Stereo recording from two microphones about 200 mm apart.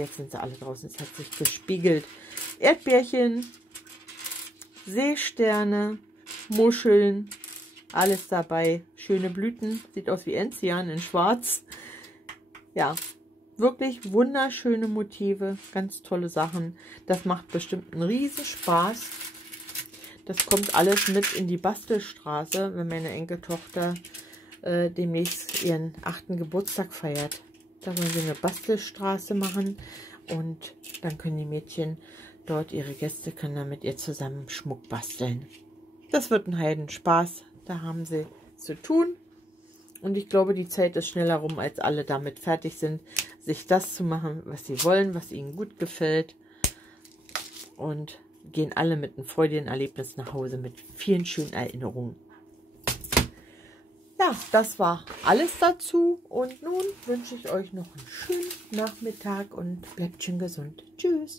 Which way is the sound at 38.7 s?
20° left (ahead or behind).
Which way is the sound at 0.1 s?
10° left (ahead or behind).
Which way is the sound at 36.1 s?
Centre (ahead or behind).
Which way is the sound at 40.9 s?
10° left (ahead or behind).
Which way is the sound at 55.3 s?
Centre (ahead or behind).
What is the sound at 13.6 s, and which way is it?
Speech, 10° left (ahead or behind).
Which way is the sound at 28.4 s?
15° left (ahead or behind).